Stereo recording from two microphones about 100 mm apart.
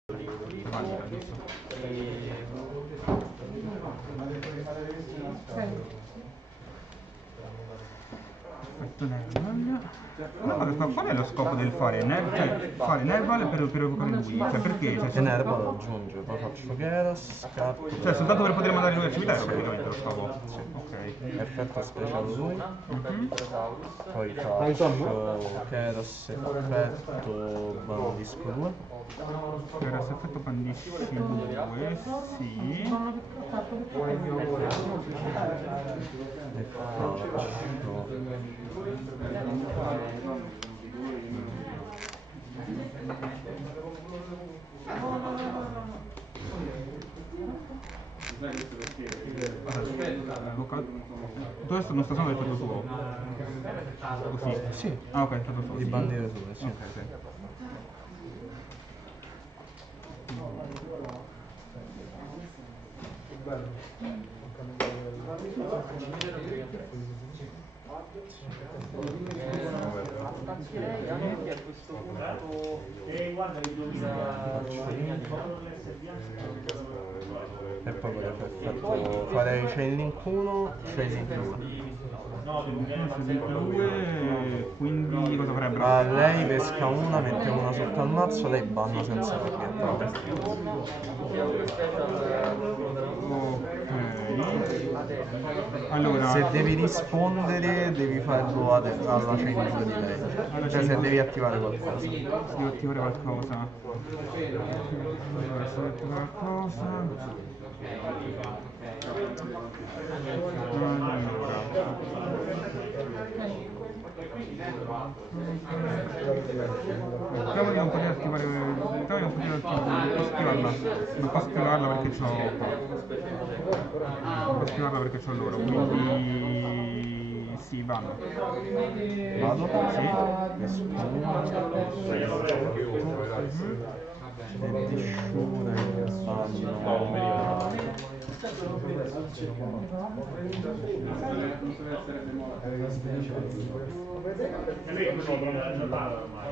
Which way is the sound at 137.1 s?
15° left (ahead or behind).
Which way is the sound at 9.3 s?
5° right (ahead or behind).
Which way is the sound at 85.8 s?
20° right (ahead or behind).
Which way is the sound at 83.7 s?
20° left (ahead or behind).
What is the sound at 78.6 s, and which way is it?
Speech, 25° right (ahead or behind).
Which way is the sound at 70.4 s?
20° right (ahead or behind).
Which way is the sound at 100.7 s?
25° right (ahead or behind).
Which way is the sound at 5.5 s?
35° right (ahead or behind).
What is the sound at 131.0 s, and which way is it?
Speech, 10° right (ahead or behind).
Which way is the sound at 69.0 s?
10° right (ahead or behind).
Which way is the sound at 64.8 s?
10° left (ahead or behind).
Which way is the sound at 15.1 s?
25° right (ahead or behind).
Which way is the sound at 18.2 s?
25° left (ahead or behind).